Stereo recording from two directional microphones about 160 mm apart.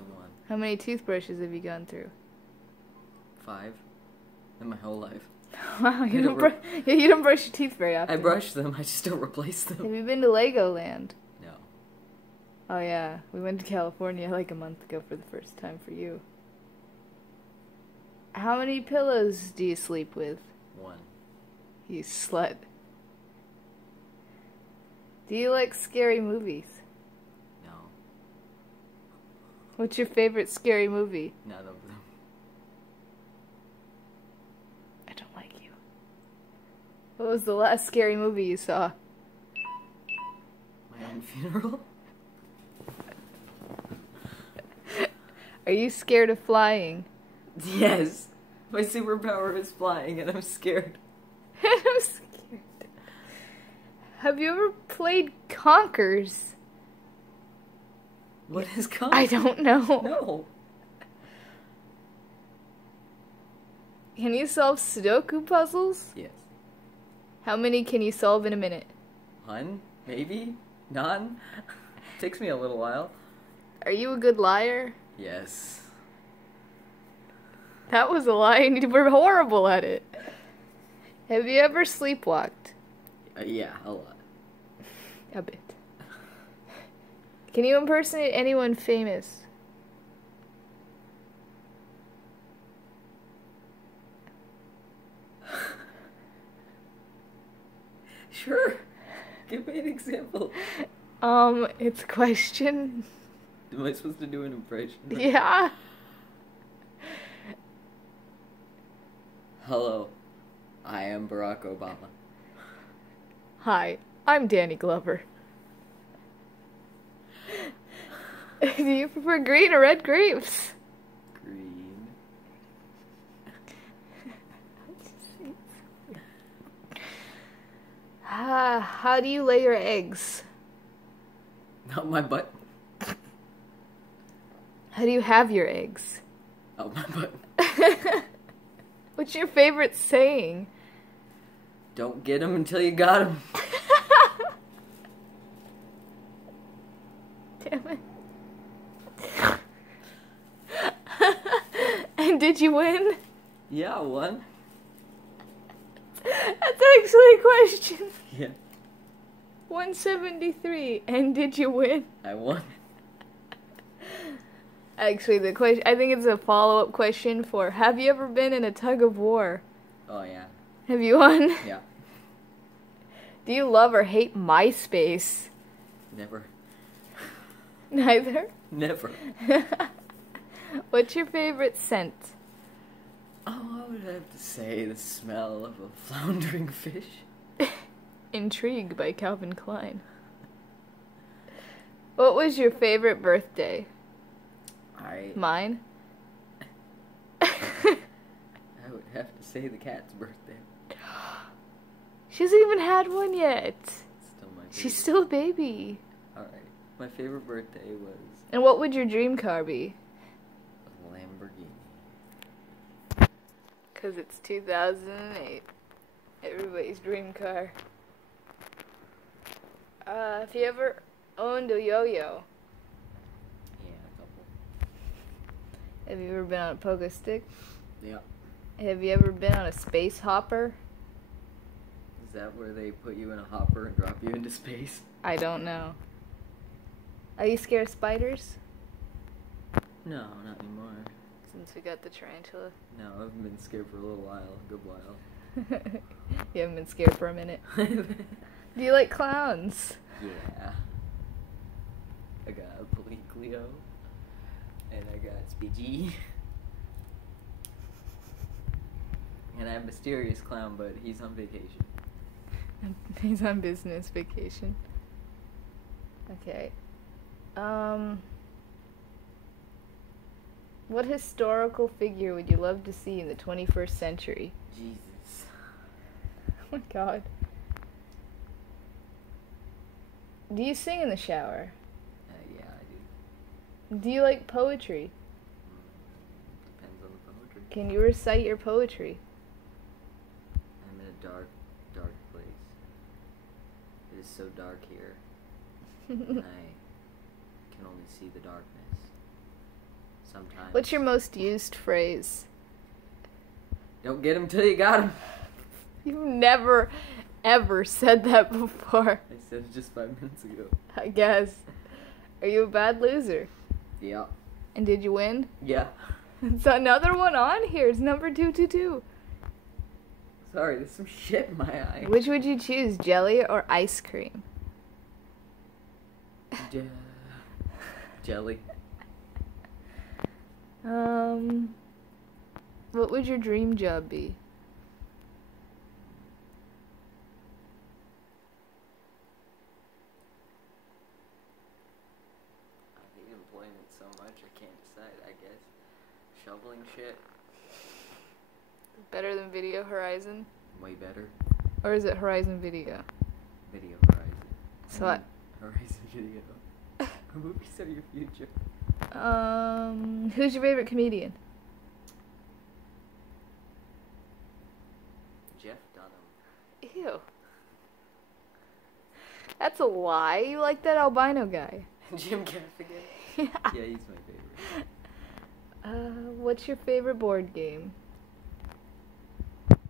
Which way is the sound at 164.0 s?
Centre (ahead or behind).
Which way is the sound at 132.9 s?
Centre (ahead or behind).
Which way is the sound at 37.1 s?
15° left (ahead or behind).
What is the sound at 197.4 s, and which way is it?
Cough, 10° right (ahead or behind).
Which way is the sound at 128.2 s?
5° left (ahead or behind).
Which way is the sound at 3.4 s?
Centre (ahead or behind).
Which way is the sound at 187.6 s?
10° right (ahead or behind).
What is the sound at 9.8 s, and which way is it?
Speech, 15° left (ahead or behind).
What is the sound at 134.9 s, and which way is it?
A woman's voice, centre (ahead or behind).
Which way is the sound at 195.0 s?
Centre (ahead or behind).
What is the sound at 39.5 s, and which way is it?
Telephone dialing, 45° right (ahead or behind).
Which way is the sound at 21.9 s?
5° left (ahead or behind).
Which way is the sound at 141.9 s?
Centre (ahead or behind).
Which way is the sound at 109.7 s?
Centre (ahead or behind).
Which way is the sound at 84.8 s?
10° left (ahead or behind).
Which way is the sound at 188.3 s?
5° right (ahead or behind).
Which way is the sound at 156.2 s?
15° right (ahead or behind).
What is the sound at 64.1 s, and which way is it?
Speech, centre (ahead or behind).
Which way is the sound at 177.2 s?
Centre (ahead or behind).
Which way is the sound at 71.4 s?
5° left (ahead or behind).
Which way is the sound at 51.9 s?
15° left (ahead or behind).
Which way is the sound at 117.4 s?
5° left (ahead or behind).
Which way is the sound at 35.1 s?
5° left (ahead or behind).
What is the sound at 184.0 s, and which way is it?
A woman's voice, centre (ahead or behind).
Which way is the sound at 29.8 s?
10° left (ahead or behind).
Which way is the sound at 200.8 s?
5° right (ahead or behind).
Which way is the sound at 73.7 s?
10° left (ahead or behind).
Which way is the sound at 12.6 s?
10° left (ahead or behind).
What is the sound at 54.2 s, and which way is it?
Speech, 10° left (ahead or behind).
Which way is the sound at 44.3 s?
Centre (ahead or behind).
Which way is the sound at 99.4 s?
Centre (ahead or behind).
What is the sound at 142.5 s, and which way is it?
Chuckle, centre (ahead or behind).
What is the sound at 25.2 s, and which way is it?
A woman's voice, 10° left (ahead or behind).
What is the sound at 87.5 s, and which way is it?
A woman's voice, 10° left (ahead or behind).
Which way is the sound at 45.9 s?
Centre (ahead or behind).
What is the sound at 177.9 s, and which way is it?
A woman's voice, 5° left (ahead or behind).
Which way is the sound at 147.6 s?
10° right (ahead or behind).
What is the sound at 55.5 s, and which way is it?
A woman's voice, 5° right (ahead or behind).